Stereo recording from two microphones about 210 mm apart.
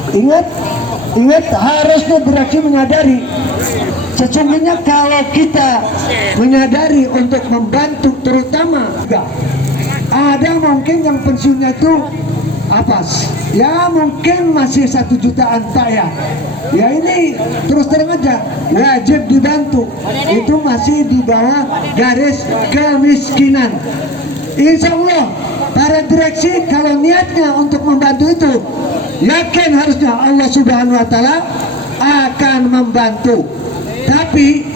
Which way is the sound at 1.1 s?
20° left (ahead or behind).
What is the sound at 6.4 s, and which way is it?
A man's voice, 45° left (ahead or behind).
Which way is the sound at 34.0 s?
55° left (ahead or behind).